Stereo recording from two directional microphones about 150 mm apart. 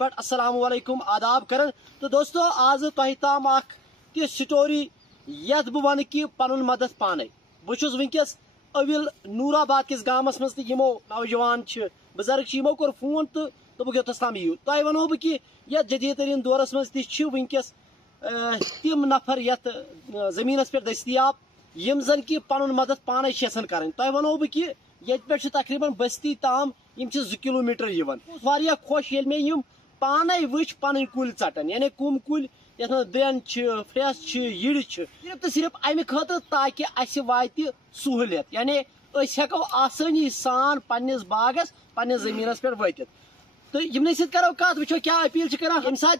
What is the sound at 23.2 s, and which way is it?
Speech, 45° left (ahead or behind).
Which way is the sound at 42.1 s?
35° left (ahead or behind).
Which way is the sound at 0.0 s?
40° left (ahead or behind).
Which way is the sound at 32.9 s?
40° left (ahead or behind).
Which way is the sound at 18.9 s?
45° left (ahead or behind).